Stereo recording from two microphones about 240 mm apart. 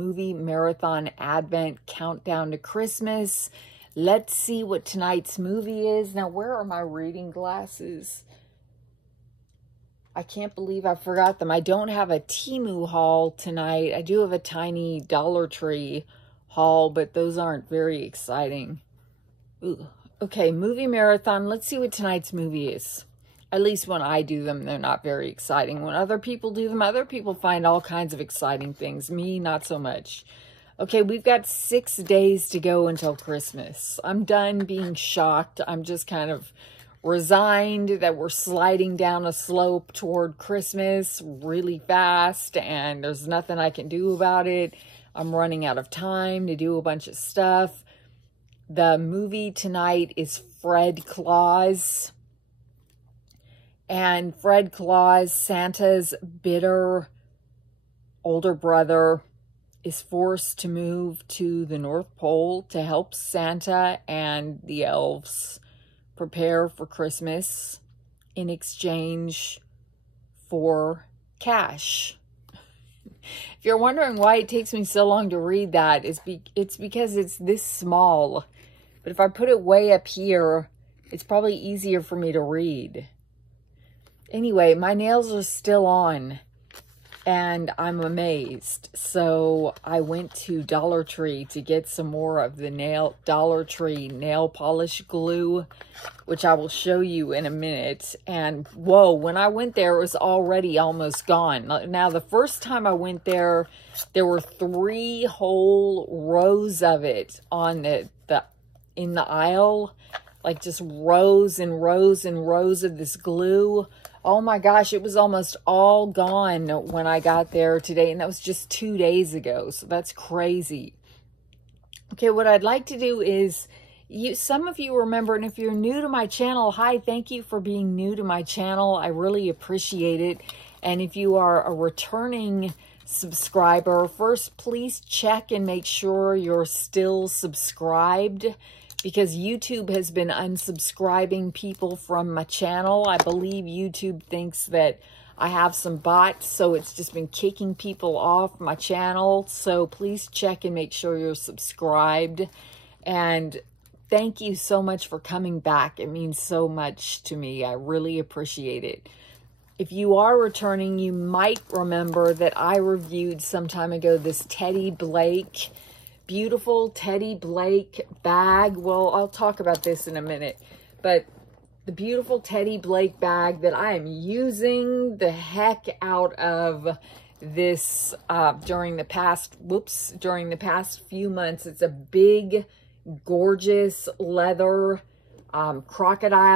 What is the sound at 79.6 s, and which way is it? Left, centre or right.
Speech, left.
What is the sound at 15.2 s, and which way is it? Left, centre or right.
Speech, left.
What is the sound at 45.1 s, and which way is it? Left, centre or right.
Speech, left.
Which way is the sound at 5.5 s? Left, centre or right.
Centre.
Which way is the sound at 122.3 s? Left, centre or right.
Left.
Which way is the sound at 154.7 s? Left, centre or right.
Left.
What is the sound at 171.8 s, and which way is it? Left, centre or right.
Speech, centre.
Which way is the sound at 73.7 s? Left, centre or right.
Left.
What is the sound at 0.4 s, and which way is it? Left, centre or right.
Speech, left.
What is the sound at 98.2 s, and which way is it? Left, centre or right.
A woman's voice, left.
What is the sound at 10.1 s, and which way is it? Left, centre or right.
Speech, centre.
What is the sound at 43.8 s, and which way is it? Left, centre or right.
Speech, centre.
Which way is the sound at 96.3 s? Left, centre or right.
Centre.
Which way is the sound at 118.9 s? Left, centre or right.
Left.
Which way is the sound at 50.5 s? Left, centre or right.
Left.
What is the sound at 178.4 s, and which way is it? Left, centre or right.
Speech, centre.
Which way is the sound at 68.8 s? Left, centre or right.
Left.